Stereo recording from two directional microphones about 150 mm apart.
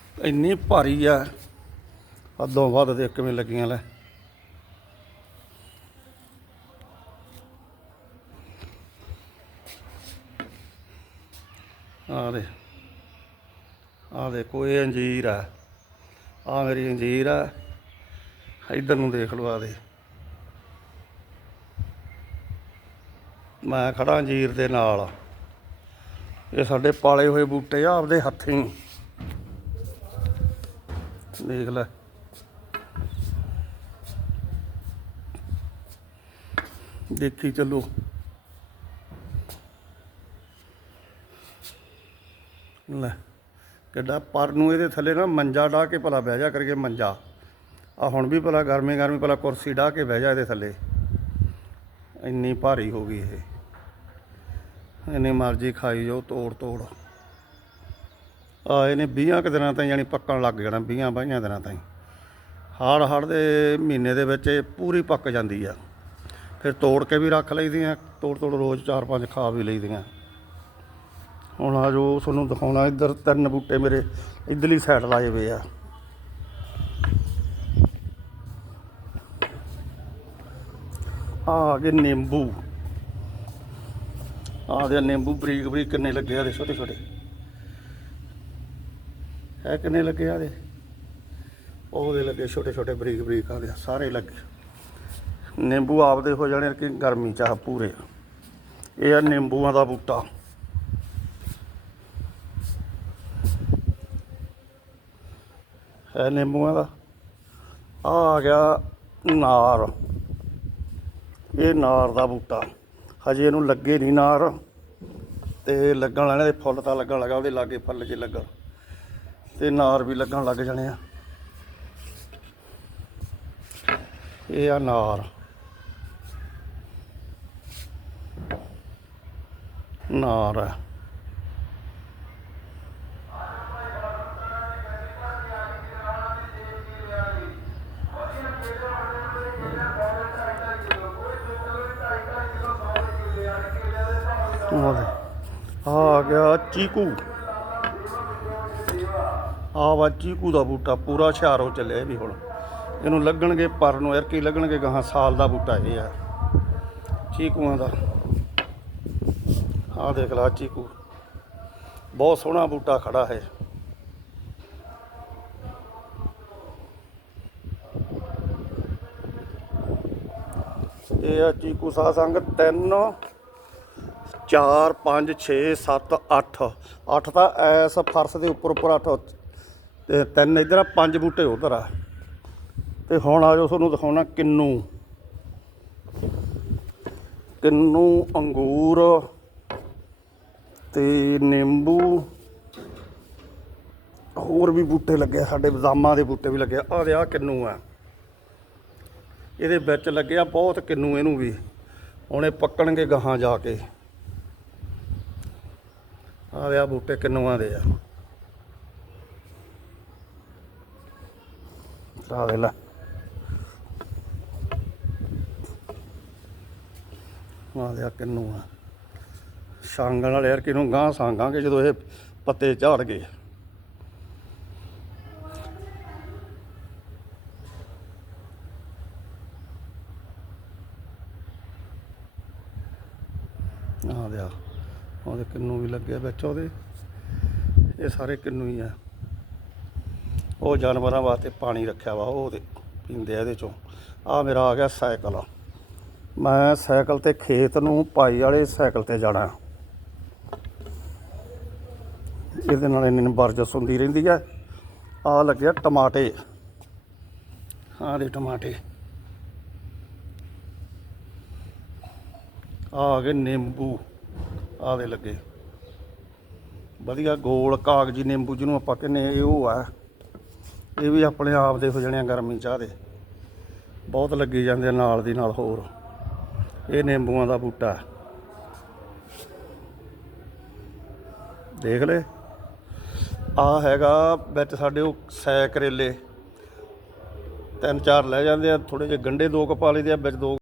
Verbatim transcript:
ਇੰਨੀ ਭਾਰੀ ਆ, ਹੱਦੋਂ ਵੱਧ ਦੇ ਕਿਵੇਂ ਲੱਗੀਆਂ ਲੈ। ਆ ਦੇ ਆ ਦੇਖੋ, ਇਹ ਅੰਜੀਰ ਆ, ਆ ਮੇਰੀ ਅੰਜੀਰ ਆ। ਇੱਧਰ ਨੂੰ ਦੇਖ ਲਓ, ਆ ਦੇ ਮੈਂ ਖੜਾ ਅੰਜੀਰ ਦੇ ਨਾਲ। ਇਹ ਸਾਡੇ ਪਾਲੇ ਹੋਏ ਬੂਟੇ ਆ, ਆਪਦੇ ਹੱਥੀਂ ਦੇਖ ਲੈ। ਦੇਖੀ ਚੱਲੋ, ਲੈ ਕਿੱਡਾ ਪਰ ਨੂੰ ਇਹਦੇ ਥੱਲੇ ਨਾ ਮੰਜਾ ਡਾਹ ਕੇ ਭਲਾ ਬਹਿ ਜਾ ਕਰਕੇ। ਮੰਜਾ ਆ ਹੁਣ ਵੀ ਭਲਾ ਗਰਮੀ ਗਰਮੀ ਭਲਾ ਕੁਰਸੀ ਡਾਹ ਕੇ ਬਹਿ ਜਾ ਇਹਦੇ ਥੱਲੇ, ਇੰਨੀ ਭਾਰੀ ਹੋ ਗਈ ਇਹ। ਇੰਨੀ ਮਰਜ਼ੀ ਖਾਈ ਜਾਓ ਤੋੜ ਤੋੜ। ਆ ਇਹਨੇ ਵੀਹਾਂ ਕੁ ਦਿਨਾਂ ਤਾਈਂ ਯਾਨੀ ਪੱਕਣ ਲੱਗ ਜਾਣਾ, ਵੀਹਾਂ ਬਾਈਆਂ ਦਿਨਾਂ ਤਾਈਂ। ਹਾੜ ਹਾੜ ਦੇ ਮਹੀਨੇ ਦੇ ਵਿੱਚ ਇਹ ਪੂਰੀ ਪੱਕ ਜਾਂਦੀ ਆ। ਫਿਰ ਤੋੜ ਕੇ ਵੀ ਰੱਖ ਲਈਦੀਆਂ, ਤੋੜ ਤੋੜ ਰੋਜ਼ ਚਾਰ ਪੰਜ ਖਾ ਵੀ ਲਈਦੀਆਂ। ਹੁਣ ਆ ਜੋ ਤੁਹਾਨੂੰ ਦਿਖਾਉਣਾ, ਇੱਧਰ ਤਿੰਨ ਬੂਟੇ ਮੇਰੇ ਇੱਧਰਲੀ ਸਾਈਡ ਲਾਏ ਹੋਏ ਆ। ਆ ਗਏ ਨਿੰਬੂ, ਆ ਦੇ ਨਿੰਬੂ ਬਰੀਕ ਬਰੀਕ ਕਿੰਨੇ ਲੱਗੇ ਆ, ਛੋਟੇ ਛੋਟੇ ਇਹ ਕਿੰਨੇ ਲੱਗੇ ਆ ਦੇ, ਉਹਦੇ ਲੱਗੇ ਛੋਟੇ ਛੋਟੇ ਬਰੀਕ ਬਰੀਕ ਆ ਦੇ ਸਾਰੇ ਲੱਗੇ। ਨਿੰਬੂ ਆਪਦੇ ਹੋ ਜਾਣੇ ਕਿ ਗਰਮੀ ਚਾਹ ਪੂਰੇ। ਇਹ ਆ ਨਿੰਬੂਆਂ ਦਾ ਬੂਟਾ। ਹੈ ਨਿੰਬੂਆਂ ਦਾ। ਆ ਆ ਗਿਆ ਨਾਰ, ਇਹ ਨਾਰ ਦਾ ਬੂਟਾ। ਹਜੇ ਇਹਨੂੰ ਲੱਗੇ ਨਹੀਂ ਨਾਰ, ਅਤੇ ਲੱਗਣ ਵਾਲੇ ਦੇ ਫੁੱਲ ਤਾਂ ਲੱਗਣ ਲੱਗਾ, ਉਹਦੇ ਲਾਗੇ ਫੁੱਲ 'ਚ ਲੱਗਣ, ਅਤੇ ਨਾਰ ਵੀ ਲੱਗਣ ਲੱਗ ਜਾਣੇ ਆ। ਇਹ ਆ ਨਾਰ, ਨਾਰ ਆ। ਆ ਗਿਆ ਚੀਕੂ, ਆ ਵਾ ਚੀਕੂ ਦਾ ਬੂਟਾ, ਪੂਰਾ ਹੁਸ਼ਿਆਰੋ ਚੱਲਿਆ ਵੀ। ਹੁਣ ਇਹਨੂੰ ਲੱਗਣਗੇ ਪਰ ਨੂੰ ਯਾਰ ਕੀ ਲੱਗਣਗੇ ਗਾਹਾਂ, ਸਾਲ ਦਾ ਬੂਟਾ ਇਹ ਆ ਚੀਕੂਆਂ ਦਾ। ਆਹ ਦੇਖ ਲਾ ਚੀਕੂ, ਬਹੁਤ ਸੋਹਣਾ ਬੂਟਾ ਖੜਾ ਹੈ। ਇਹ ਆ ਚੀਕੂ ਸਾਧ ਸੰਗਤ। ਤਿੰਨ ਚਾਰ ਪੰਜ ਛੇ ਸੱਤ ਅੱਠ, ਅੱਠ ਤਾਂ ਐਸ ਫਰਸ਼ ਦੇ ਉੱਪਰ ਉੱਪਰ ਅੱਠ, ਅਤੇ ਤਿੰਨ ਇੱਧਰ ਆ, ਪੰਜ ਬੂਟੇ ਉੱਧਰ ਆ। ਅਤੇ ਹੁਣ ਆ ਜਾਓ ਤੁਹਾਨੂੰ ਦਿਖਾਉਣਾ ਕਿੰਨੂ, ਕਿੰਨੂ ਅੰਗੂਰ ਅਤੇ ਨਿੰਬੂ, ਹੋਰ ਵੀ ਬੂਟੇ ਲੱਗੇ ਸਾਡੇ, ਬਦਾਮਾਂ ਦੇ ਬੂਟੇ ਵੀ ਲੱਗੇ। ਆਹ ਦੇ ਆਹ ਕਿੰਨੂ ਆ, ਇਹਦੇ ਵਿੱਚ ਲੱਗੇ ਆ ਬਹੁਤ ਕਿੰਨੂ। ਇਹਨੂੰ ਵੀ ਹੁਣ ਇਹ ਪੱਕਣਗੇ ਗਾਹਾਂ ਜਾ ਕੇ। ਆਹ ਦੇ ਆਹ ਬੂਟੇ ਕਿੰਨੂਆਂ ਦੇ ਆ। ਆ ਵੇ ਲੈ, ਆਹ ਦੇ ਆਹ ਕਿੰਨੂ ਆ। ਛਾਂਗਣ ਵਾਲੇ ਯਾਰ ਕਿਹਨੂੰ ਗਾਂਹ ਸਾਂਗਾਂਗੇ ਜਦੋਂ ਇਹ ਪੱਤੇ ਝਾੜ ਗਏ। ਆਹ ਦੇ ਆ, ਉਹਦੇ ਕਿੰਨੂ ਵੀ ਲੱਗੇ ਵਿੱਚ ਉਹਦੇ। ਇਹ ਸਾਰੇ ਕਿੰਨੂ ਹੀ ਆ। ਉਹ ਜਾਨਵਰਾਂ ਵਾਸਤੇ ਪਾਣੀ ਰੱਖਿਆ ਵਾ, ਉਹ ਪੀਂਦੇ ਆ ਇਹਦੇ 'ਚੋਂ। ਆਹ ਮੇਰਾ ਆ ਗਿਆ ਸਾਈਕਲ। ਮੈਂ ਸਾਈਕਲ 'ਤੇ ਖੇਤ ਨੂੰ ਭਾਈ ਵਾਲੇ ਸਾਈਕਲ 'ਤੇ ਜਾਣਾ। ਇਹਦੇ ਨਾਲ ਇੰਨੀ ਵਰਜਿਸ਼ ਹੁੰਦੀ ਰਹਿੰਦੀ ਹੈ। ਆਹ ਲੱਗਿਆ ਟਮਾਟੇ, ਆਹ ਦੇ ਟਮਾਟੇ। ਆ ਗਏ ਨਿੰਬੂ, ਆਹ ਦੇ ਲੱਗੇ ਵਧੀਆ ਗੋਲ ਕਾਗਜ਼ੀ ਨਿੰਬੂ ਜਿਹਨੂੰ ਆਪਾਂ ਕਹਿੰਦੇ, ਇਹ ਉਹ ਆ। ਇਹ ਵੀ ਆਪਣੇ ਆਪ ਦੇ ਹੋ ਜਾਣੇ ਆ ਗਰਮੀ ਚਾਹ ਦੇ, ਬਹੁਤ ਲੱਗੀ ਜਾਂਦੇ ਆ ਨਾਲ ਦੀ ਨਾਲ ਹੋਰ। ਇਹ ਨਿੰਬੂਆਂ ਦਾ ਬੂਟਾ ਦੇਖ ਲੈ। ਆਹ ਹੈਗਾ ਵਿੱਚ ਸਾਡੇ ਉਹ ਸੈ ਕਰੇਲੇ, ਤਿੰਨ ਚਾਰ ਲੈ ਜਾਂਦੇ ਆ, ਥੋੜ੍ਹੇ ਜਿਹੇ ਗੰਢੇ ਦੋ ਕੁ ਪਾ ਲਈਦੇ ਆ ਵਿੱਚ, ਦੋ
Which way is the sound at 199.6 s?
15° right (ahead or behind).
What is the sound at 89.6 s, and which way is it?
Speech, 10° right (ahead or behind).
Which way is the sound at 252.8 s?
20° left (ahead or behind).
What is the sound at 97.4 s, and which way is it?
Speech, centre (ahead or behind).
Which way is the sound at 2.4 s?
20° left (ahead or behind).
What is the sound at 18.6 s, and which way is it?
A man's voice, 10° left (ahead or behind).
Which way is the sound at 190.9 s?
15° left (ahead or behind).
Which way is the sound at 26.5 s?
10° left (ahead or behind).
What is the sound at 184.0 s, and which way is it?
Speech, 45° left (ahead or behind).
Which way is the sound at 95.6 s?
5° left (ahead or behind).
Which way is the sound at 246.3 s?
20° left (ahead or behind).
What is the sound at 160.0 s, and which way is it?
A man's voice, centre (ahead or behind).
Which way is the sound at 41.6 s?
90° right.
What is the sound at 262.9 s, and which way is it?
Speech, centre (ahead or behind).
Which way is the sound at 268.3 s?
5° left (ahead or behind).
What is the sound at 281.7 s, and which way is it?
A man's voice, 15° right (ahead or behind).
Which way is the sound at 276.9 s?
10° right (ahead or behind).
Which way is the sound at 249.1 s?
30° left (ahead or behind).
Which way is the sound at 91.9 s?
15° right (ahead or behind).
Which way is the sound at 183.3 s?
20° left (ahead or behind).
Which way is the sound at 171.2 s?
10° left (ahead or behind).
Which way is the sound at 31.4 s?
5° left (ahead or behind).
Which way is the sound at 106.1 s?
5° left (ahead or behind).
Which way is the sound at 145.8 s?
10° left (ahead or behind).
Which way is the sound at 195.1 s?
20° left (ahead or behind).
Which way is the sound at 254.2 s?
10° left (ahead or behind).